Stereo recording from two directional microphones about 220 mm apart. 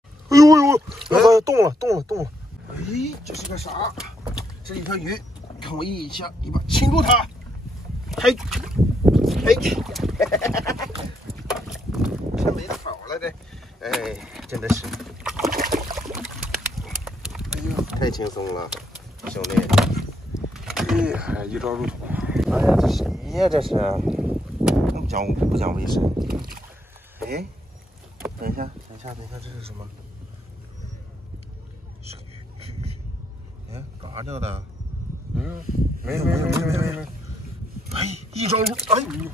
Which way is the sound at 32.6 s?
25° right (ahead or behind).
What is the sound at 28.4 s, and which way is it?
Speech, 40° right (ahead or behind).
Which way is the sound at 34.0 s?
20° right (ahead or behind).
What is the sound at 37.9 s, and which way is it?
Speech, 30° right (ahead or behind).